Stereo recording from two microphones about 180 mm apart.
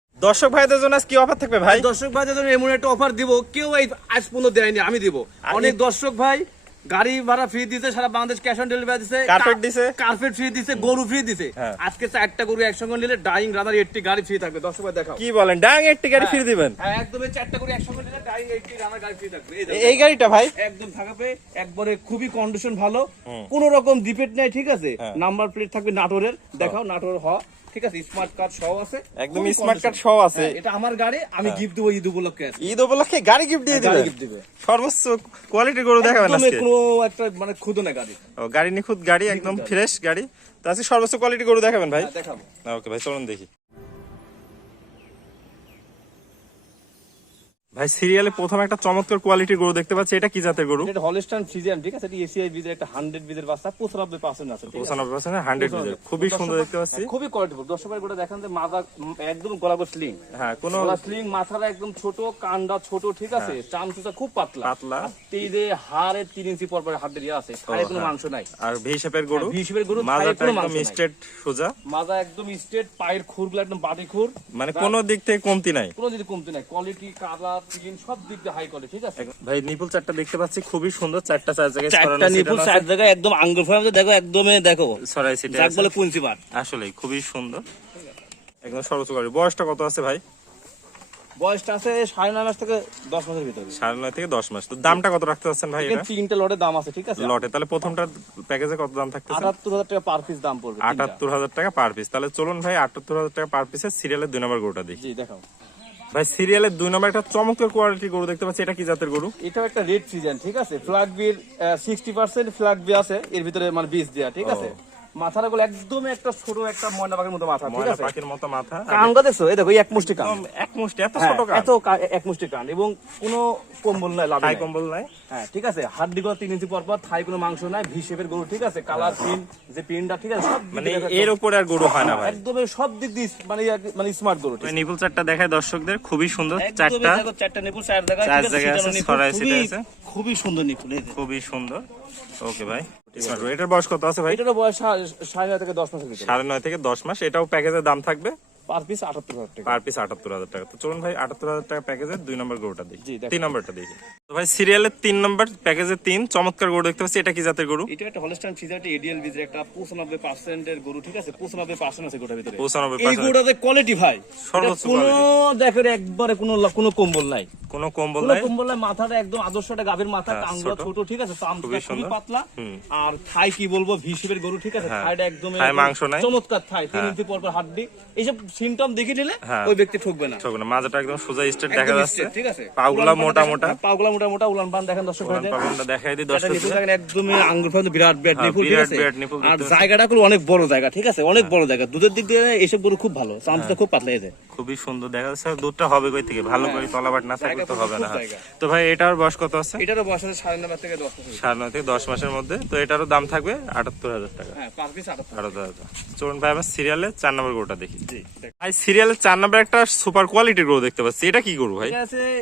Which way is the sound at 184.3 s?
30° left (ahead or behind).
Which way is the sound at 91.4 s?
45° right (ahead or behind).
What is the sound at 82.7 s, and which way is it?
A man's voice, 35° left (ahead or behind).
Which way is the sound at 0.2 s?
Centre (ahead or behind).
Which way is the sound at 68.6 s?
10° left (ahead or behind).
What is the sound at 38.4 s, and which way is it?
Speech, 5° left (ahead or behind).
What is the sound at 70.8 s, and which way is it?
Speech, 5° left (ahead or behind).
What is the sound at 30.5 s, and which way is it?
A man's voice, 50° right (ahead or behind).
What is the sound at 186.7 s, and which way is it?
A man's voice, 50° left (ahead or behind).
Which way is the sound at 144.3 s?
35° right (ahead or behind).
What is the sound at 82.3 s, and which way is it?
A man's voice, 10° right (ahead or behind).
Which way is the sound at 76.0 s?
35° right (ahead or behind).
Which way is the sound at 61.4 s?
15° right (ahead or behind).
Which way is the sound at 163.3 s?
45° left (ahead or behind).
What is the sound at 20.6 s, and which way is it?
A man's voice, 50° right (ahead or behind).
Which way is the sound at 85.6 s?
50° left (ahead or behind).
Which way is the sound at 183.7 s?
55° left (ahead or behind).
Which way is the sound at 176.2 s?
30° left (ahead or behind).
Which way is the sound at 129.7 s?
15° right (ahead or behind).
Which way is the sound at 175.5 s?
5° left (ahead or behind).